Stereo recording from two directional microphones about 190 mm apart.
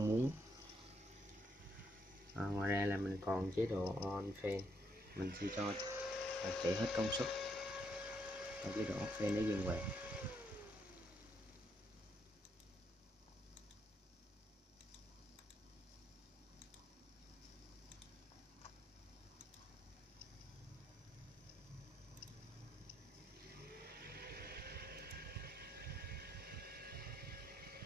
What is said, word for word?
muốn. À, ngoài ra là mình còn chế độ on fan, mình sẽ cho chạy hết công suất. Và chế độ off fan để dừng quạt.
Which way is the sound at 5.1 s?
55° right (ahead or behind).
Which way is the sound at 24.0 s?
55° right (ahead or behind).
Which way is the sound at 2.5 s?
10° right (ahead or behind).